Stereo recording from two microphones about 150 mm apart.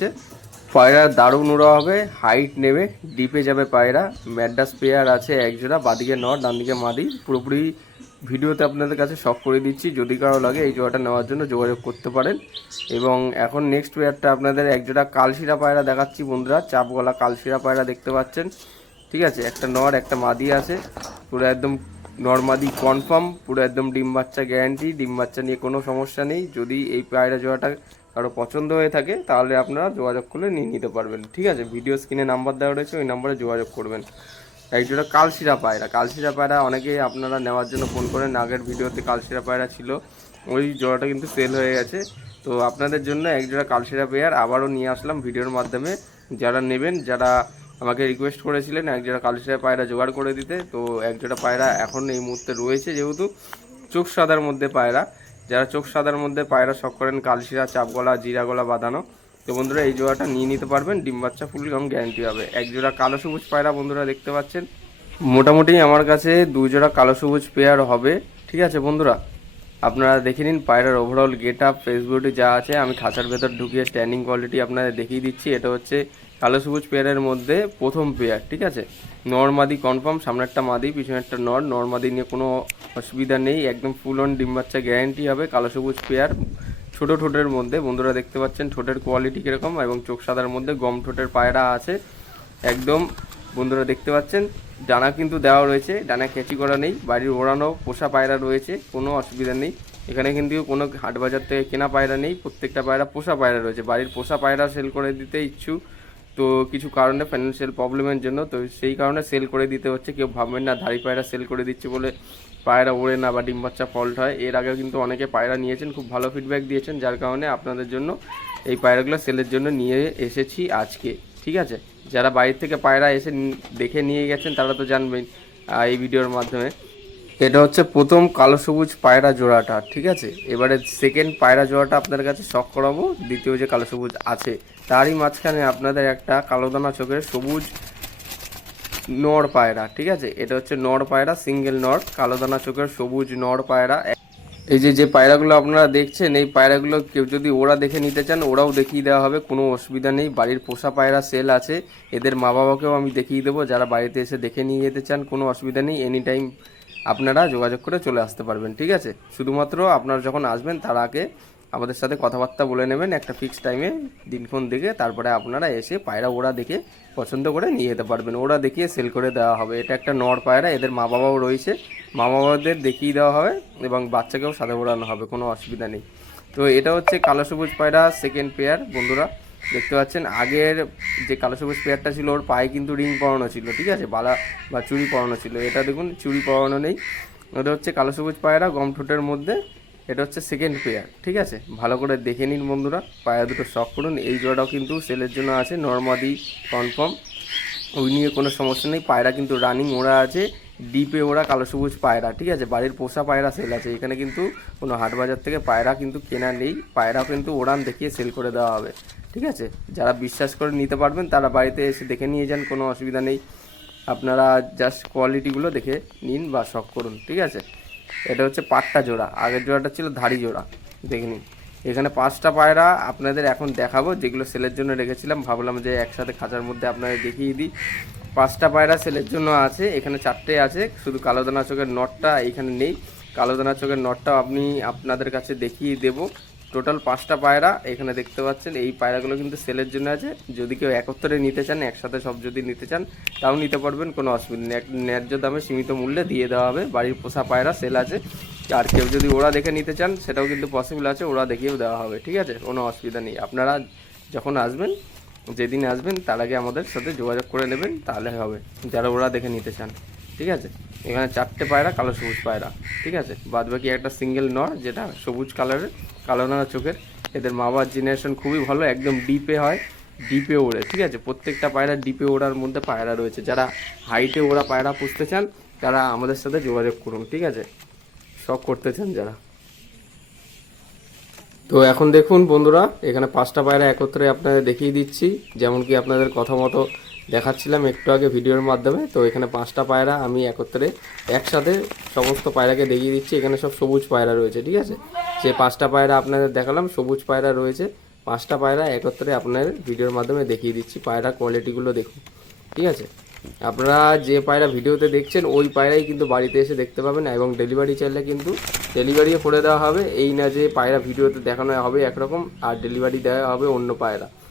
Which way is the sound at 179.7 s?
15° left (ahead or behind).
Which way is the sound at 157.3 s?
15° left (ahead or behind).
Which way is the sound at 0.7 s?
20° left (ahead or behind).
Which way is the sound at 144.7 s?
25° left (ahead or behind).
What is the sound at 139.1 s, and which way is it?
Speech, 10° left (ahead or behind).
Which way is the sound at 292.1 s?
30° left (ahead or behind).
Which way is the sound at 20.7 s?
Centre (ahead or behind).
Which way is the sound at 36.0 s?
Centre (ahead or behind).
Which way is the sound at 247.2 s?
10° left (ahead or behind).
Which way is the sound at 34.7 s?
25° left (ahead or behind).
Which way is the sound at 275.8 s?
25° left (ahead or behind).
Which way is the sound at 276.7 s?
10° left (ahead or behind).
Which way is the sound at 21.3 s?
20° left (ahead or behind).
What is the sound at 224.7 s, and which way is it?
Speech, 15° left (ahead or behind).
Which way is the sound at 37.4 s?
20° left (ahead or behind).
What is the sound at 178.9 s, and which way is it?
Speech, 5° left (ahead or behind).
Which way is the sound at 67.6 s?
15° left (ahead or behind).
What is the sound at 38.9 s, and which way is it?
Speech, 20° left (ahead or behind).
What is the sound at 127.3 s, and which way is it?
Speech, 20° left (ahead or behind).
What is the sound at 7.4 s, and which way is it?
Speech, 20° left (ahead or behind).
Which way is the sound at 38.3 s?
20° left (ahead or behind).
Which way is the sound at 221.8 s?
15° left (ahead or behind).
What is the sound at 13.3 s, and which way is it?
Speech, 20° left (ahead or behind).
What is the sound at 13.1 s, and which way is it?
Speech, 10° left (ahead or behind).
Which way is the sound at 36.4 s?
20° left (ahead or behind).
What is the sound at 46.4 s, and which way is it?
A man's voice, 10° left (ahead or behind).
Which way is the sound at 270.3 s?
5° left (ahead or behind).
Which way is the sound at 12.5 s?
Centre (ahead or behind).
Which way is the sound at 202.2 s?
15° left (ahead or behind).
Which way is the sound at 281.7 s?
30° left (ahead or behind).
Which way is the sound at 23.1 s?
20° left (ahead or behind).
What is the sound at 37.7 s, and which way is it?
Speech, centre (ahead or behind).